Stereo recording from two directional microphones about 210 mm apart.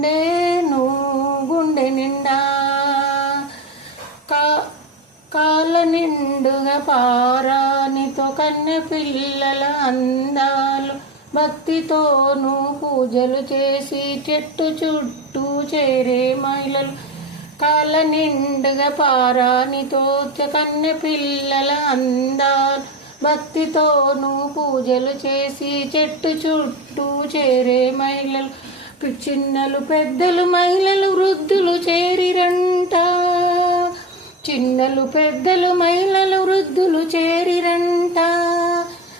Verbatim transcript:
నేను గుండె నిండా కా కాళ్ళ నిండుగా పారానితో కన్నె పిల్లల అందాలు భక్తితోనూ పూజలు చేసి చెట్టు చుట్టూ చేరే మహిళలు కాళ్ళ నిండుగా పారానితో కన్నె పిల్లల అందాలు భక్తితోనూ పూజలు చేసి చెట్టు చుట్టూ చేరే మహిళలు చిన్నలు పెద్దలు మహిళలు వృద్ధులు చేరిరంట చిన్నలు పెద్దలు మహిళలు వృద్ధులు చేరిరంట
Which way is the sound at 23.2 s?
25° left (ahead or behind).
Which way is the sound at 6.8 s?
25° left (ahead or behind).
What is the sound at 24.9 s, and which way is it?
Music, 25° left (ahead or behind).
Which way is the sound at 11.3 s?
25° left (ahead or behind).